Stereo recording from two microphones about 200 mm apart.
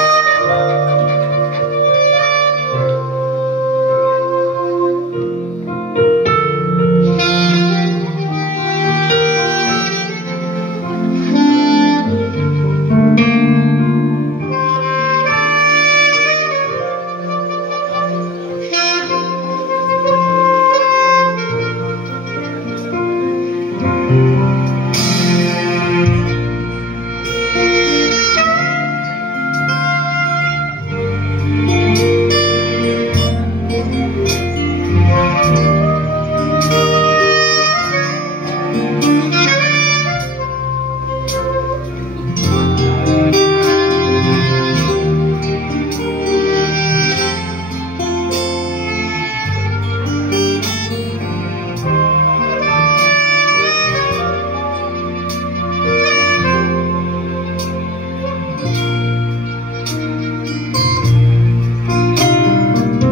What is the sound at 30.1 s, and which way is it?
Music, 45° left (ahead or behind).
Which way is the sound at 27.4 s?
45° left (ahead or behind).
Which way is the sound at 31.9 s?
45° left (ahead or behind).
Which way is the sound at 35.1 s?
45° left (ahead or behind).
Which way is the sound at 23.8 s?
45° left (ahead or behind).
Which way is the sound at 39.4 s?
45° left (ahead or behind).